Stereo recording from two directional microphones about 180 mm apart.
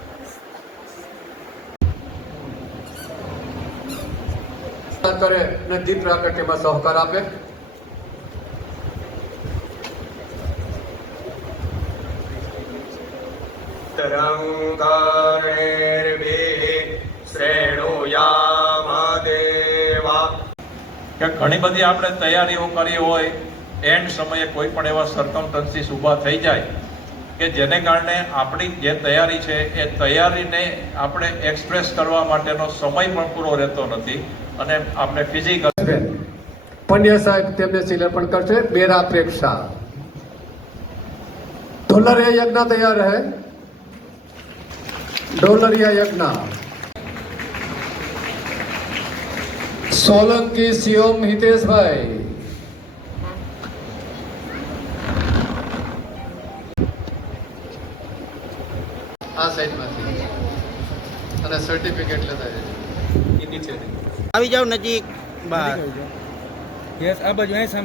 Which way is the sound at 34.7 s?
10° left (ahead or behind).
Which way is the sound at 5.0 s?
20° left (ahead or behind).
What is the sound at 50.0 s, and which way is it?
Speech, 35° right (ahead or behind).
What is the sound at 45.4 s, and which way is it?
A man's voice, 15° left (ahead or behind).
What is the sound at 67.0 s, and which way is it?
Speech, 75° left (ahead or behind).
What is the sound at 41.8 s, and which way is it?
A man's voice, 15° left (ahead or behind).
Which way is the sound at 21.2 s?
5° left (ahead or behind).